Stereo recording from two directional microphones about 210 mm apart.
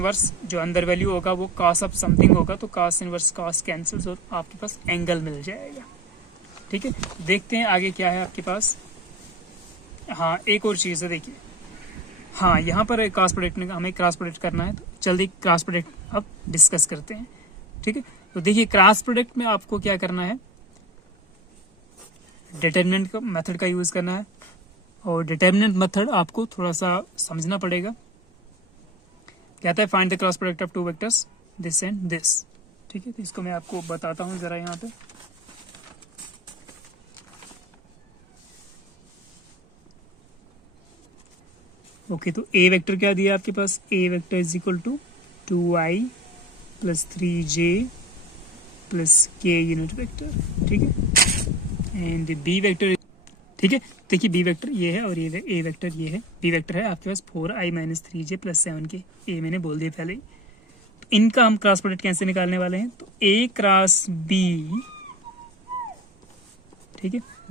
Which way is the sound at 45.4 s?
45° left (ahead or behind).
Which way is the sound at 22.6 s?
15° left (ahead or behind).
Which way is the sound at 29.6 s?
15° left (ahead or behind).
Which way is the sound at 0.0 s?
10° left (ahead or behind).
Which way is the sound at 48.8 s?
40° left (ahead or behind).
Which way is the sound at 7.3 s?
10° left (ahead or behind).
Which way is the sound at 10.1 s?
10° left (ahead or behind).